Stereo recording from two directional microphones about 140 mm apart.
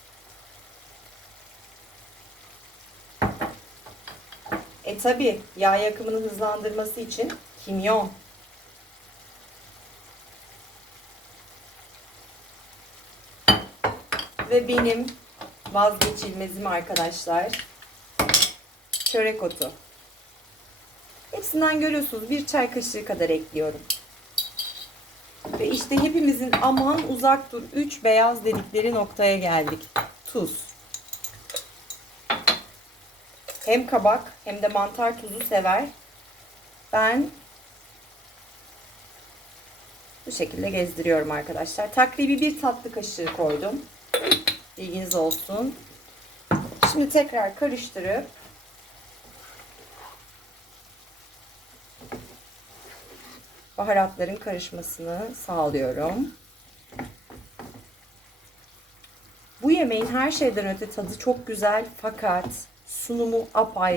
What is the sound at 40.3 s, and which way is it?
A woman's voice, 15° left (ahead or behind).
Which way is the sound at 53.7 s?
20° left (ahead or behind).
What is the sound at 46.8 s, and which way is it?
Speech, 40° left (ahead or behind).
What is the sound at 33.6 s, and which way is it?
A woman's voice, 10° left (ahead or behind).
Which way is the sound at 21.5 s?
20° left (ahead or behind).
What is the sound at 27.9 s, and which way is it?
Speech, 45° left (ahead or behind).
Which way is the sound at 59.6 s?
20° left (ahead or behind).